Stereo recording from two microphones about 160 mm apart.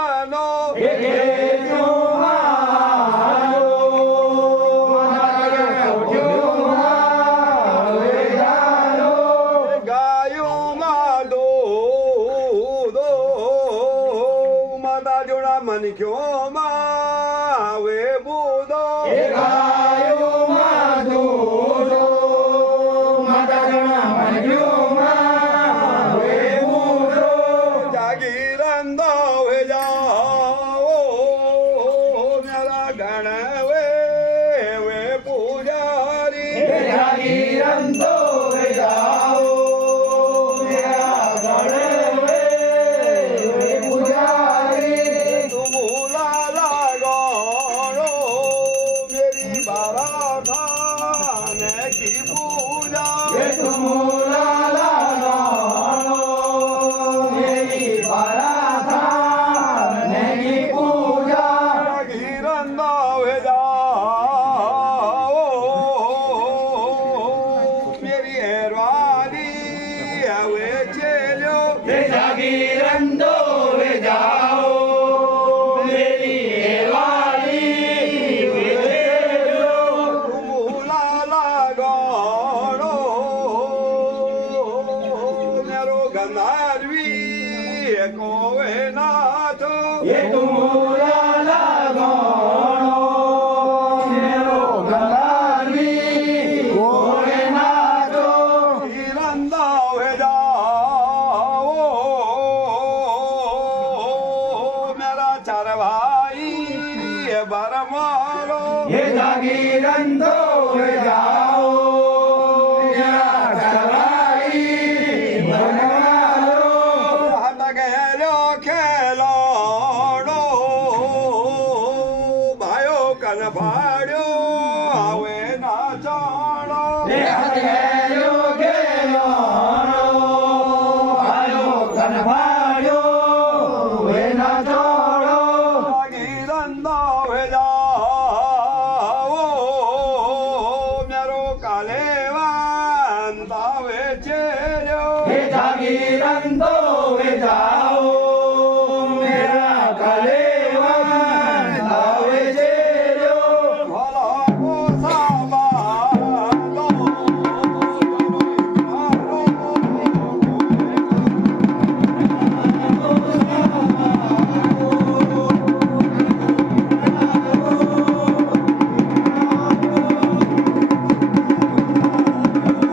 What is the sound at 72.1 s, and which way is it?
Chant, 90° left.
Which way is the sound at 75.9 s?
45° left (ahead or behind).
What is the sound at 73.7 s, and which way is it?
Chant, 55° left (ahead or behind).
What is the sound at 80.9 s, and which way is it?
Music, 35° left (ahead or behind).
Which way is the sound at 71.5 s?
55° left (ahead or behind).